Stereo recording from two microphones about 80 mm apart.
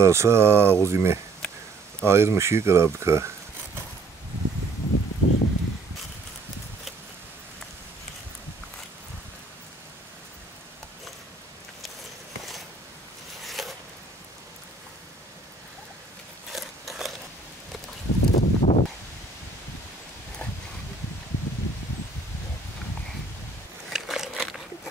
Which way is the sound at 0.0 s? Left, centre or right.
Right.